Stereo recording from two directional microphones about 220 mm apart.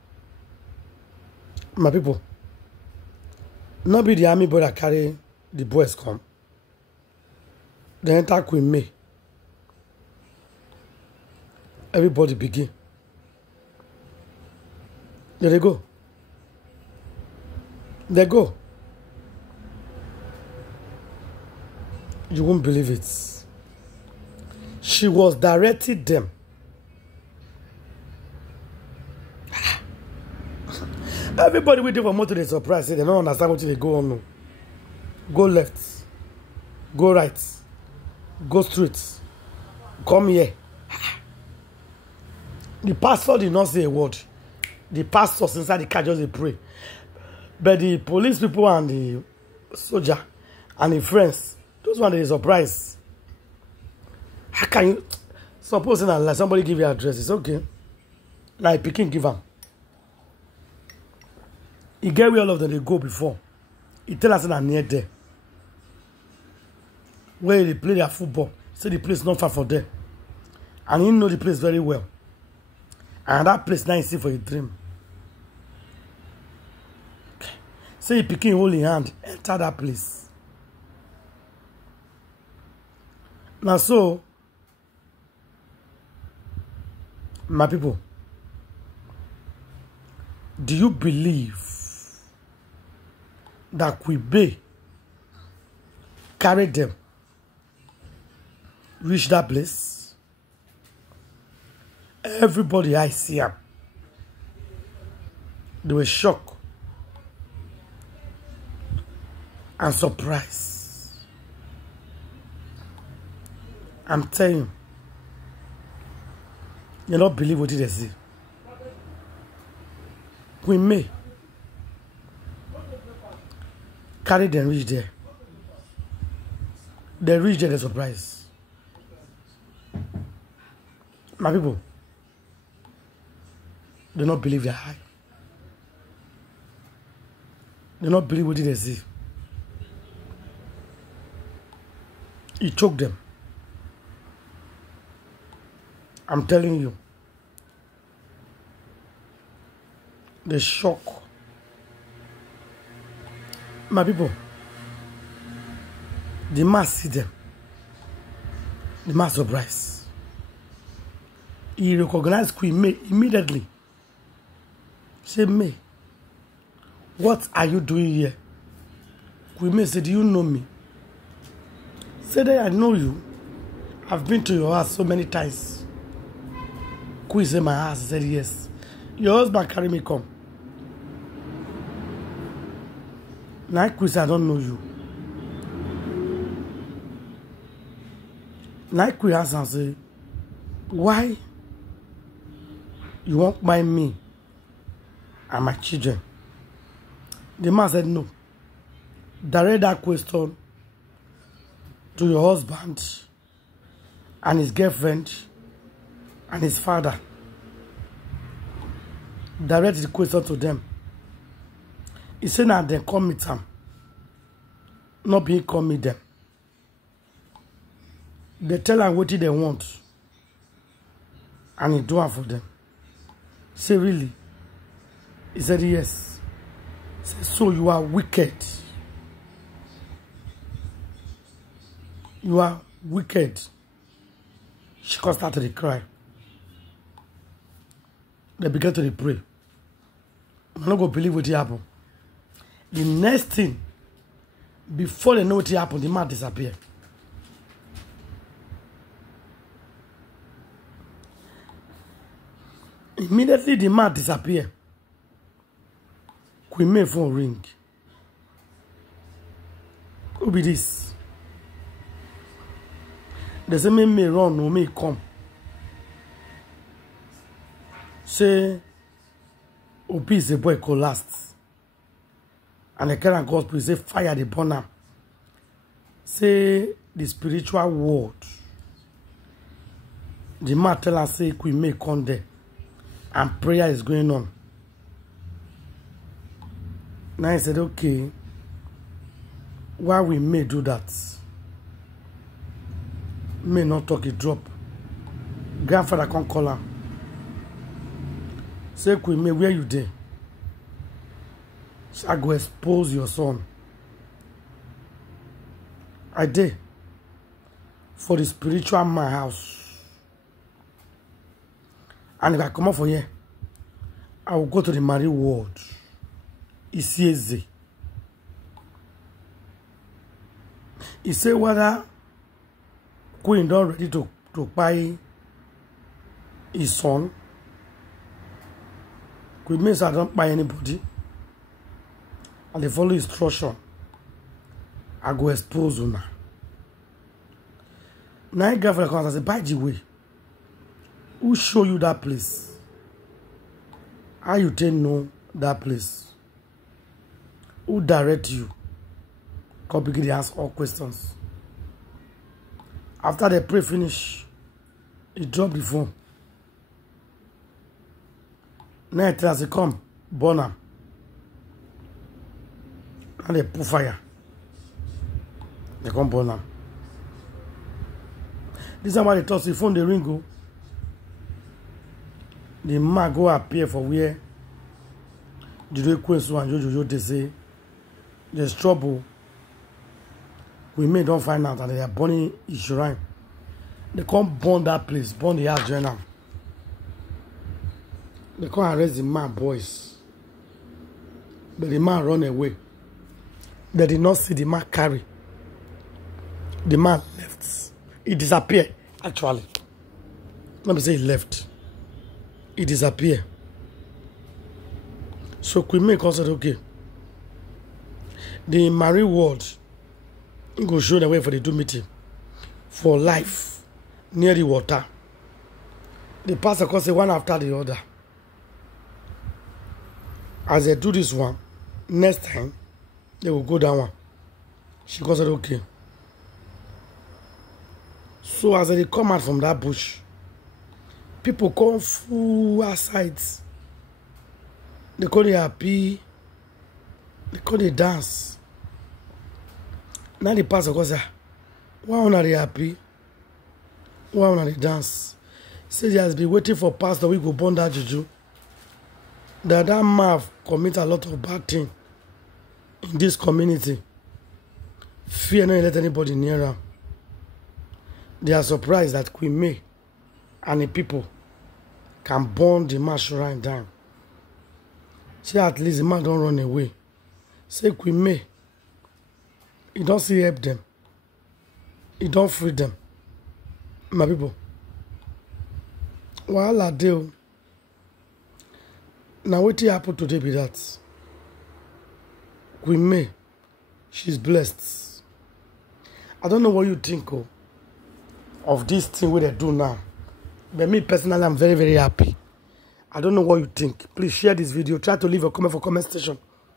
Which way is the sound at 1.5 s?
25° left (ahead or behind).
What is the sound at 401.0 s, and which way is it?
Speech, 30° left (ahead or behind).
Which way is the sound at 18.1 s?
25° left (ahead or behind).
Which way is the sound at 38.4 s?
25° left (ahead or behind).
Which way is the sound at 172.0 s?
5° left (ahead or behind).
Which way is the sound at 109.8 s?
10° left (ahead or behind).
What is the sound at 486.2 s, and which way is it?
Speech, 15° left (ahead or behind).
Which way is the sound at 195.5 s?
10° left (ahead or behind).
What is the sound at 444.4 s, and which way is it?
Speech, 20° left (ahead or behind).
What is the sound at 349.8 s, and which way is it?
Speech, 10° left (ahead or behind).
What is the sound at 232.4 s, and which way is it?
Speech, 10° left (ahead or behind).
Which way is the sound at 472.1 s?
20° left (ahead or behind).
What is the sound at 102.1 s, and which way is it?
A woman's voice, 10° left (ahead or behind).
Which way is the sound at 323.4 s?
10° left (ahead or behind).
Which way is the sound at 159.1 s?
10° left (ahead or behind).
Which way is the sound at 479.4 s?
20° left (ahead or behind).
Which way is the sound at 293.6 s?
10° left (ahead or behind).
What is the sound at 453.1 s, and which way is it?
Speech, 20° left (ahead or behind).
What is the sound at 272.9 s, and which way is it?
Speech, 10° left (ahead or behind).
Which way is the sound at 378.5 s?
15° left (ahead or behind).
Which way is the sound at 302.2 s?
10° left (ahead or behind).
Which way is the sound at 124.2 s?
10° left (ahead or behind).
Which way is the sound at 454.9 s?
20° left (ahead or behind).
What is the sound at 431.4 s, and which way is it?
Speech, 20° left (ahead or behind).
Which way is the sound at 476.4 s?
20° left (ahead or behind).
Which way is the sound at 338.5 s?
10° left (ahead or behind).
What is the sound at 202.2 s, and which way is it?
Speech, 10° left (ahead or behind).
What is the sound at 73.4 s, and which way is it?
Speech, 10° left (ahead or behind).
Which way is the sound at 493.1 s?
5° left (ahead or behind).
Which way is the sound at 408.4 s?
25° left (ahead or behind).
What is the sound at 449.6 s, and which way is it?
Speech, 25° left (ahead or behind).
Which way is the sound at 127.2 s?
10° left (ahead or behind).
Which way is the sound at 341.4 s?
10° left (ahead or behind).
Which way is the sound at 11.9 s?
25° left (ahead or behind).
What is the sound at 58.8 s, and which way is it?
Speech, 5° left (ahead or behind).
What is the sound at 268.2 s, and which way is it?
Speech, 10° left (ahead or behind).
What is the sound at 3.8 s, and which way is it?
Speech, 25° left (ahead or behind).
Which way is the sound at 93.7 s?
15° left (ahead or behind).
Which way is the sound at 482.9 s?
20° left (ahead or behind).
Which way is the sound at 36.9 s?
20° left (ahead or behind).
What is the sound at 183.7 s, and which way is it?
Speech, 10° left (ahead or behind).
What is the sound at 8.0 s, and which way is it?
Speech, 25° left (ahead or behind).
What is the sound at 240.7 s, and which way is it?
Speech, centre (ahead or behind).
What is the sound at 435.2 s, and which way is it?
Speech, 20° left (ahead or behind).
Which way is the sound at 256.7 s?
10° left (ahead or behind).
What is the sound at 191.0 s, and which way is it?
Speech, 10° left (ahead or behind).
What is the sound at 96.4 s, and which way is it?
A woman's voice, 10° left (ahead or behind).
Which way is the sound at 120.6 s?
5° left (ahead or behind).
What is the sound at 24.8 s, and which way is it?
Speech, 25° left (ahead or behind).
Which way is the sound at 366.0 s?
15° left (ahead or behind).